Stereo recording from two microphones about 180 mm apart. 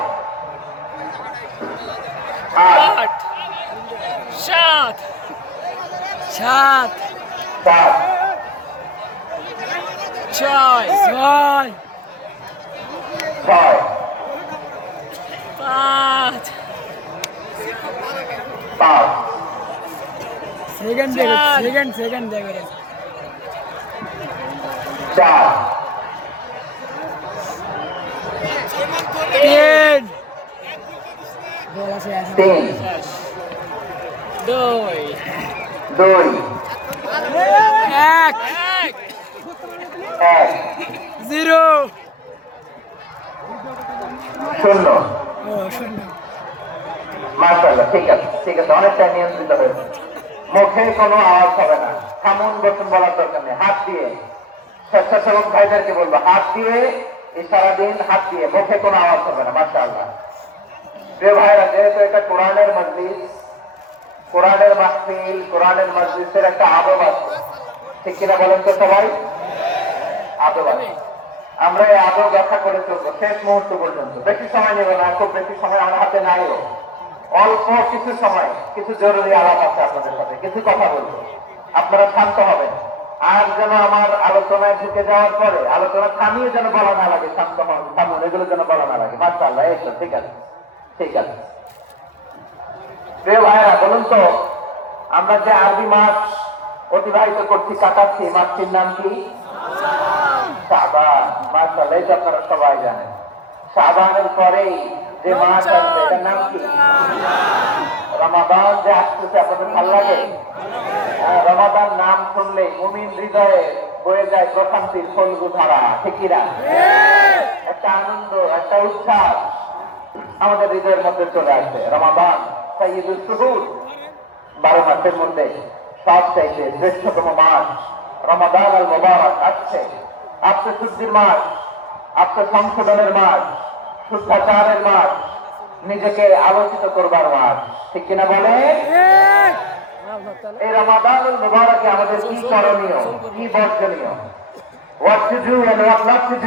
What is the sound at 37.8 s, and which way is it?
Speech, centre (ahead or behind).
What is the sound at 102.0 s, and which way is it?
A man's voice, 35° right (ahead or behind).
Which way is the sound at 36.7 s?
25° right (ahead or behind).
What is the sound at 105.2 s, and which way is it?
A man's voice, 40° right (ahead or behind).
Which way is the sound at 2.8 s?
30° right (ahead or behind).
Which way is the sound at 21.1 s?
30° right (ahead or behind).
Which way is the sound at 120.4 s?
40° right (ahead or behind).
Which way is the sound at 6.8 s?
60° right (ahead or behind).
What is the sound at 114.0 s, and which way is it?
A man's voice, 40° right (ahead or behind).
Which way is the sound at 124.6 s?
40° right (ahead or behind).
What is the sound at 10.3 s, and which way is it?
Speech, 30° right (ahead or behind).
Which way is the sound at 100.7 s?
40° right (ahead or behind).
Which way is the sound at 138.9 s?
65° left (ahead or behind).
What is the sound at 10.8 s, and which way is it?
Speech, 5° right (ahead or behind).